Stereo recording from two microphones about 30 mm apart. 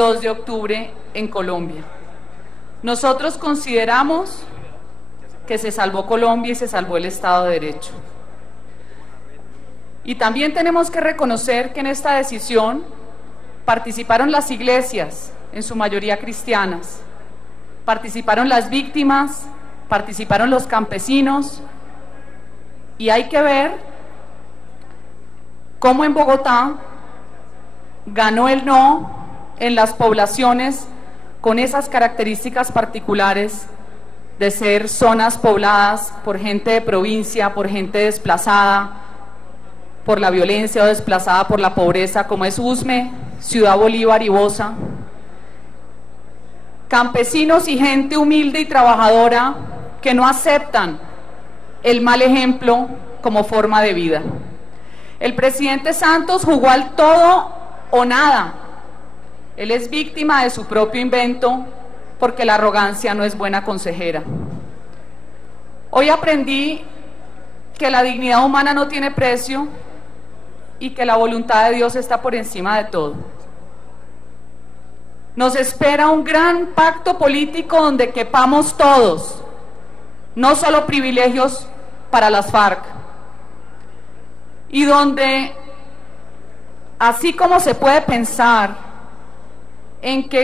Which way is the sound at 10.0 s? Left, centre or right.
Left.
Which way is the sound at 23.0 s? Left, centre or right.
Left.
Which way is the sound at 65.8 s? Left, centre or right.
Left.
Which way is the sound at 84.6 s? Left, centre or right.
Left.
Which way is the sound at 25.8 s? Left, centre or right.
Left.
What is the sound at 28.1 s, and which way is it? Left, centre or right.
Speech, left.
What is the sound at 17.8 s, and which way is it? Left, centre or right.
A woman's voice, left.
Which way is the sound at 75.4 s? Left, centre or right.
Left.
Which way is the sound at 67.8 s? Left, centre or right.
Left.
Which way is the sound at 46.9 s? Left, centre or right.
Left.